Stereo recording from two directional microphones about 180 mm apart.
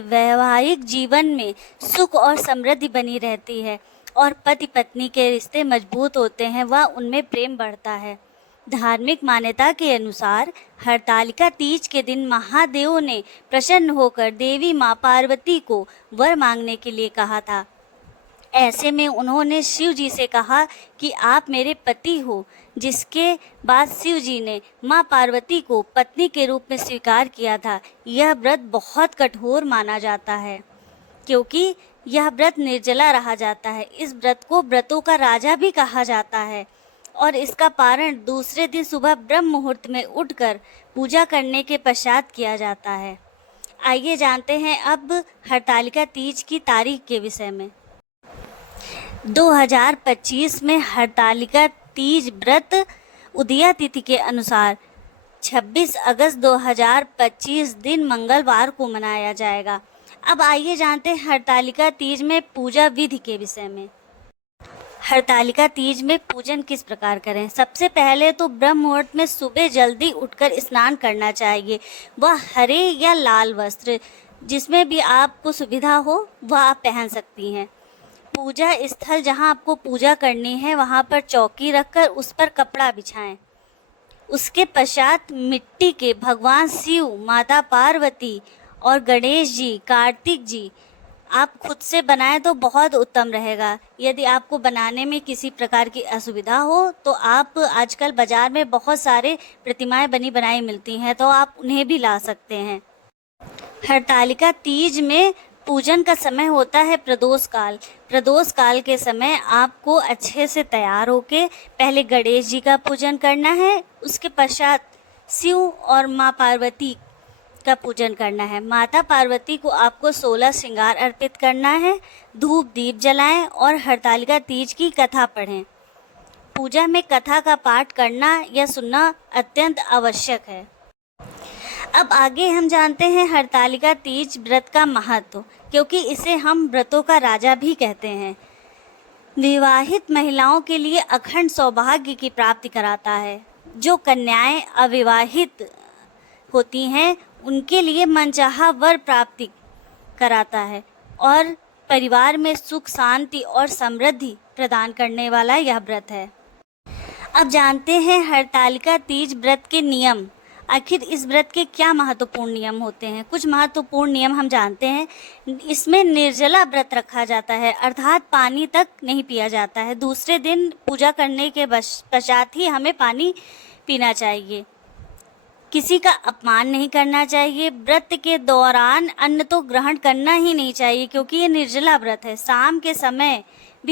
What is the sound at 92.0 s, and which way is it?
A woman's voice, 55° left (ahead or behind).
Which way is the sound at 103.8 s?
55° left (ahead or behind).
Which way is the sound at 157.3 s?
55° left (ahead or behind).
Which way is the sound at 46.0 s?
55° left (ahead or behind).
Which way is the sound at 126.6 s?
55° left (ahead or behind).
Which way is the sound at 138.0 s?
55° left (ahead or behind).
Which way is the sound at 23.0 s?
60° left (ahead or behind).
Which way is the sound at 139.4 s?
50° left (ahead or behind).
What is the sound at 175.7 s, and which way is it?
A woman's voice, 60° left (ahead or behind).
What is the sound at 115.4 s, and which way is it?
A woman's voice, 50° left (ahead or behind).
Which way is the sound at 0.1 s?
60° left (ahead or behind).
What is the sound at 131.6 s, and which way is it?
A woman's voice, 55° left (ahead or behind).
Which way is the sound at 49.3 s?
55° left (ahead or behind).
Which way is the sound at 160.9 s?
55° left (ahead or behind).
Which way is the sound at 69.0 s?
55° left (ahead or behind).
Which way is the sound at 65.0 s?
60° left (ahead or behind).